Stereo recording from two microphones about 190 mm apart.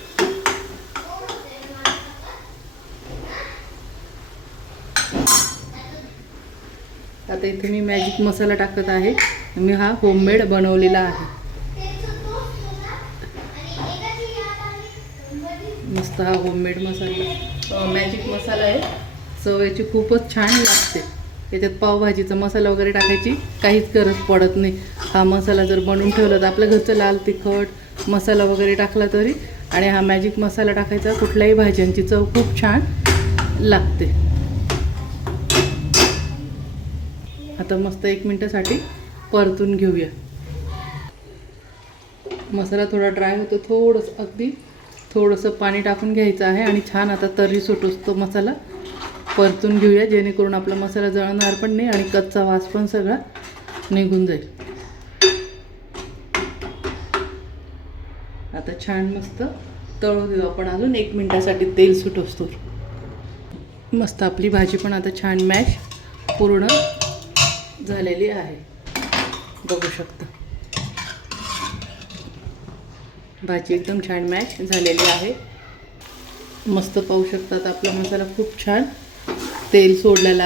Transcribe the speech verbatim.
आता इथे मी मॅजिक मसाला टाकत आहे. मी हा होममेड बनवलेला आहे. मस्त हा होममेड मसाला मॅजिक मसाला आहे. चव याची खूपच छान लागते. याच्यात पावभाजीचा मसाला वगैरे टाकायची काहीच गरज पडत नाही. हा मसाला जर बनवून ठेवला तर आपल्या घरचं लाल तिखट मसाला वगैरे टाकला तरी आणि हा मॅजिक मसाला टाकायचा कुठल्याही भाज्यांची चव खूप छान लागते. आता मस्त एक मिनटासाठी परतून घेऊया. मसाला थोडा ड्राय होतो. थोडंसं अगदी थोडंसं पाणी टाकून घ्यायचं आहे आणि छान आता तर्री सुटूस तो मसाला परतून घेऊया, जेणेकरून आपला मसाला जळणार पण नाही आणि कच्चा वास पण सगळा निघून जाईल. आता छान मस्त तळू देऊ आपण अजून एक मिनटासाठी तेल सुटोस. मस्त आपली भाजी पण आता छान मॅश पूर्ण झालेली आहे. बघू शकता भाजी एकदम छान मॅश झालेली आहे. मस्त पाहू शकतात आपला मसाला खूप छान तेल सोडलेला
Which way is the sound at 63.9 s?
55° right (ahead or behind).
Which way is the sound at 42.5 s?
60° right (ahead or behind).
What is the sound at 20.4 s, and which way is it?
Speech, 65° right (ahead or behind).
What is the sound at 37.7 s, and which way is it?
Speech, 60° right (ahead or behind).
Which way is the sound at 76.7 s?
50° right (ahead or behind).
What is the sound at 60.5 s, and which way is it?
A woman's voice, 45° right (ahead or behind).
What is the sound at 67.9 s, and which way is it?
Speech, 60° right (ahead or behind).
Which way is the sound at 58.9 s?
65° right (ahead or behind).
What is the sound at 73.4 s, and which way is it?
Speech, 60° right (ahead or behind).